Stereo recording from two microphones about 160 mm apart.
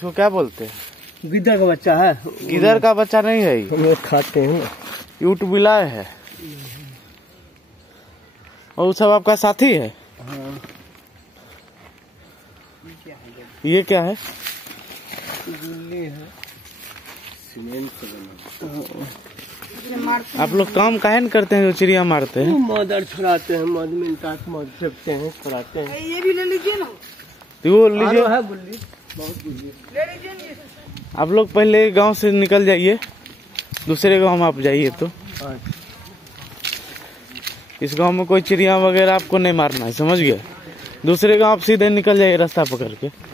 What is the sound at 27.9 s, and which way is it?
Speech, centre (ahead or behind).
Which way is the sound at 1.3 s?
80° left.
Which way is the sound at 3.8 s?
80° left.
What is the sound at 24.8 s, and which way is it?
Speech, 25° left (ahead or behind).